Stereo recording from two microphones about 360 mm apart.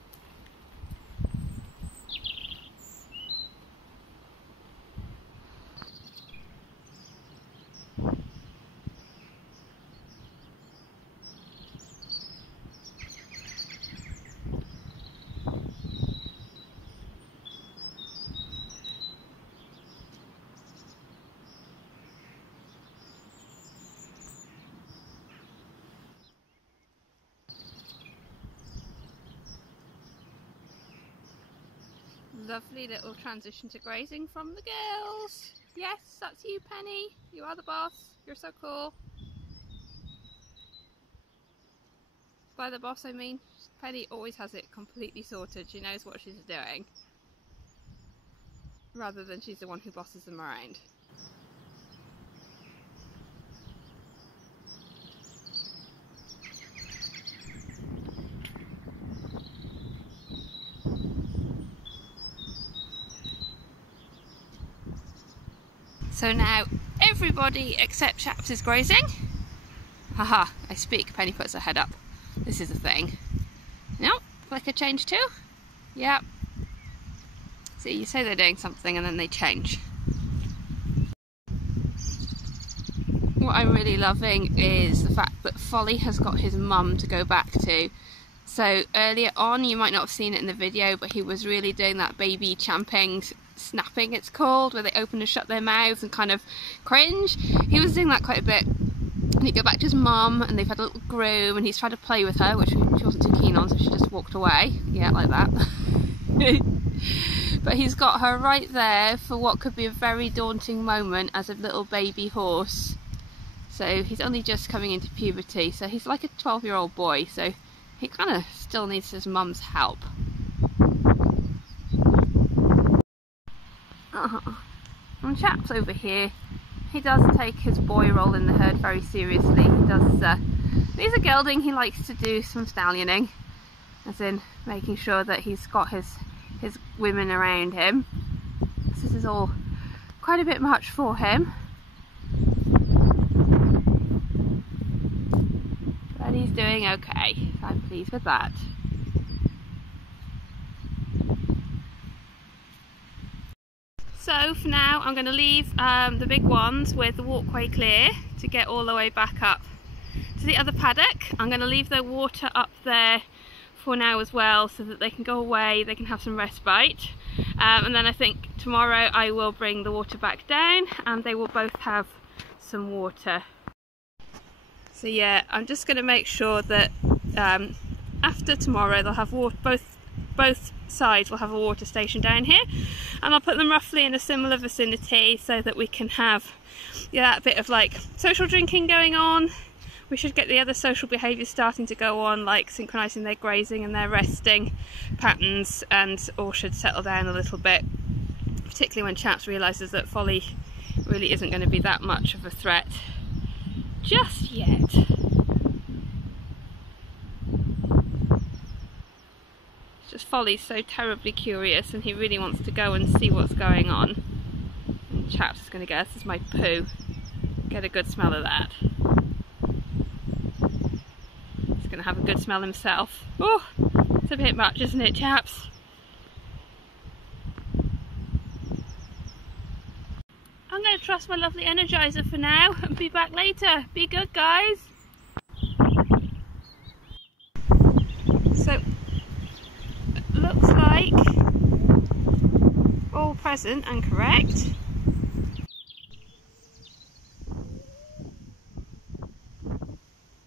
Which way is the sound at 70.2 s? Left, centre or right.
Centre.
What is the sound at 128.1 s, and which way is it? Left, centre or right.
Speech, centre.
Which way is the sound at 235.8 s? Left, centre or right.
Left.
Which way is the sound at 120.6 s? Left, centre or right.
Left.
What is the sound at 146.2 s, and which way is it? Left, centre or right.
Speech, centre.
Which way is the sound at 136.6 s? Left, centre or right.
Centre.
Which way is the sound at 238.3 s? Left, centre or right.
Left.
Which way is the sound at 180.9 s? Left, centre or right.
Centre.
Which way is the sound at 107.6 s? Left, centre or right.
Centre.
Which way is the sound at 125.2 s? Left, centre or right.
Centre.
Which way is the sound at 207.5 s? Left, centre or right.
Left.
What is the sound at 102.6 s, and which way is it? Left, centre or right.
Speech, left.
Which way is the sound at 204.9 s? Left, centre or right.
Left.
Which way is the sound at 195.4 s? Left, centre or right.
Centre.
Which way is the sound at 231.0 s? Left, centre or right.
Centre.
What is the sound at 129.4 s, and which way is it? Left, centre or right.
Speech, right.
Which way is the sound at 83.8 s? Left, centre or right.
Centre.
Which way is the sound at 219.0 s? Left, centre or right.
Left.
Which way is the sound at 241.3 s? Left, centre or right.
Left.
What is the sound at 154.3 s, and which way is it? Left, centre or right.
Speech, centre.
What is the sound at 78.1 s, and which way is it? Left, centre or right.
Speech, centre.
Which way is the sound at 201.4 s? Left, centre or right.
Centre.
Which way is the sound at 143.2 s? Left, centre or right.
Right.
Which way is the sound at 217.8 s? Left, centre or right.
Centre.